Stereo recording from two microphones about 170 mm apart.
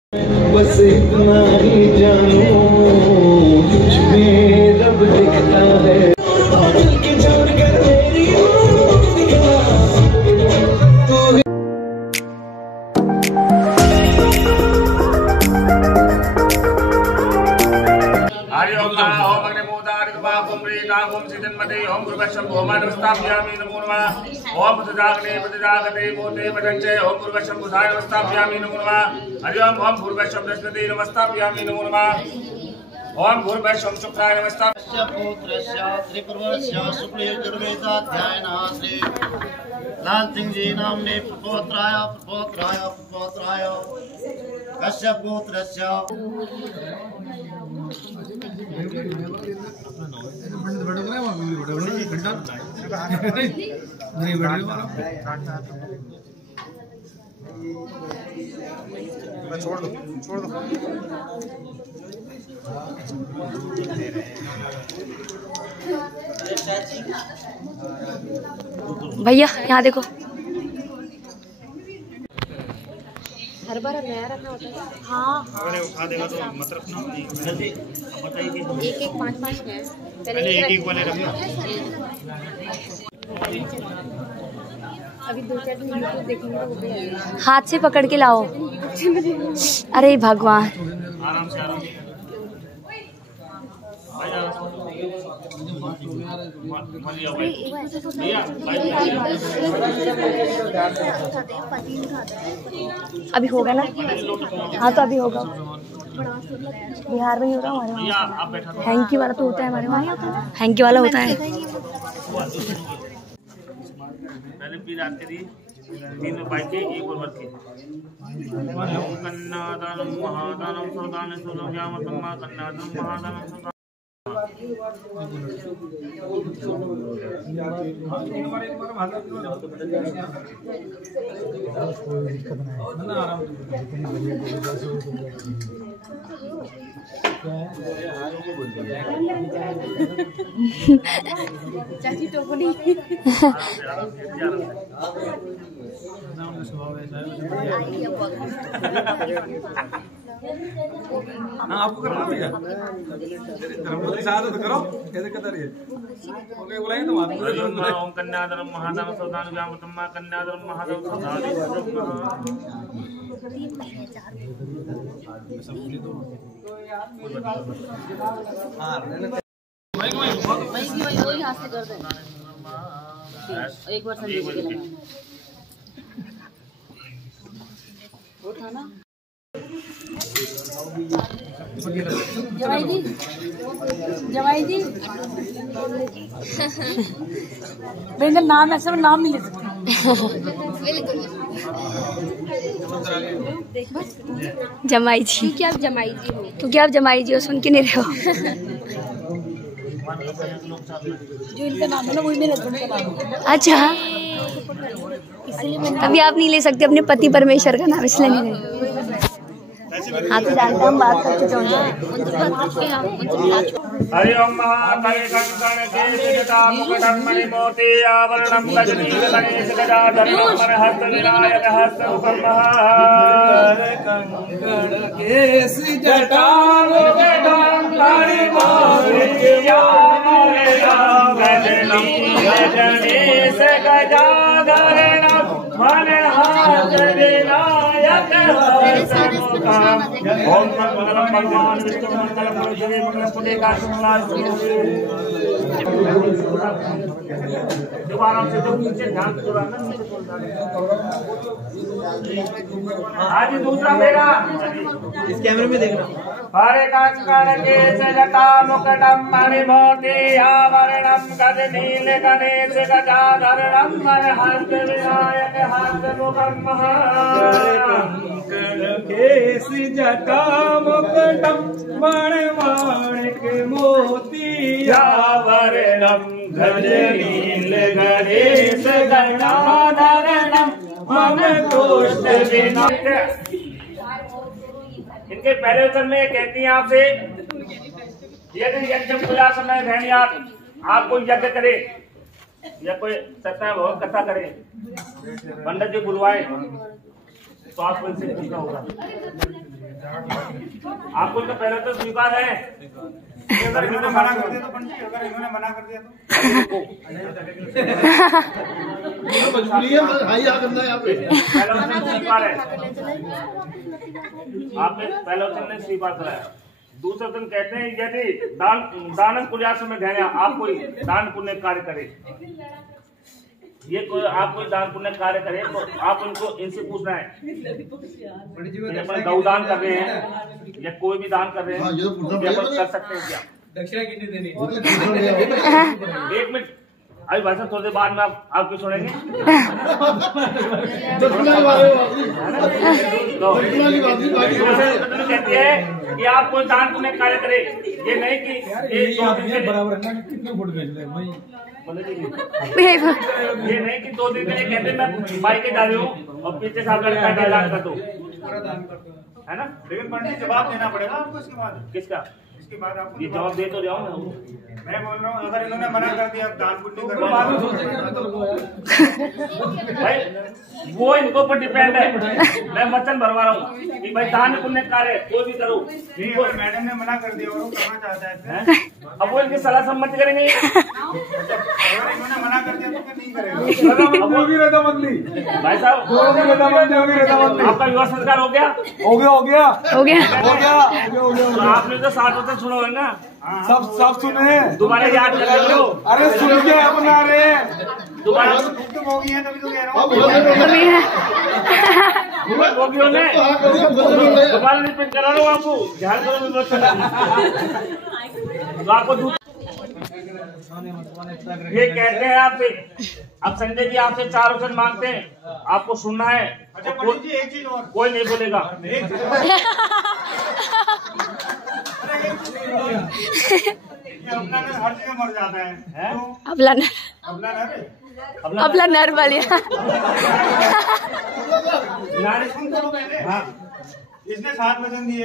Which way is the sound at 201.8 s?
25° right (ahead or behind).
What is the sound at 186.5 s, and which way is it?
A woman's voice, 60° left (ahead or behind).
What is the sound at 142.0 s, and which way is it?
A woman's voice, 90° left.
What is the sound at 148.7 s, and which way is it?
A man's voice, 15° right (ahead or behind).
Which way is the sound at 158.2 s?
Centre (ahead or behind).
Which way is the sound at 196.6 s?
15° left (ahead or behind).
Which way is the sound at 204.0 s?
40° left (ahead or behind).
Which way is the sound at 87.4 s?
5° right (ahead or behind).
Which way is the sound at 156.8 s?
15° right (ahead or behind).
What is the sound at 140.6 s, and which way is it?
Speech, 40° left (ahead or behind).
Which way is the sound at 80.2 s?
30° left (ahead or behind).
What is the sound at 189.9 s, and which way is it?
A woman's voice, 40° left (ahead or behind).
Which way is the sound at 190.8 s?
55° left (ahead or behind).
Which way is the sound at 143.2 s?
25° left (ahead or behind).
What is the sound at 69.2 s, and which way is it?
A woman's voice, 10° left (ahead or behind).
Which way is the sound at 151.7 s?
10° right (ahead or behind).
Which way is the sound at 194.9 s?
Centre (ahead or behind).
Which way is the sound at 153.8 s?
15° right (ahead or behind).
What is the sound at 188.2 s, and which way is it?
A woman's voice, 15° right (ahead or behind).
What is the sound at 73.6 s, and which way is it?
A man's voice, 25° left (ahead or behind).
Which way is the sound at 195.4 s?
45° left (ahead or behind).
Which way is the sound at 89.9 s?
5° right (ahead or behind).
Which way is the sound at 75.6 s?
30° left (ahead or behind).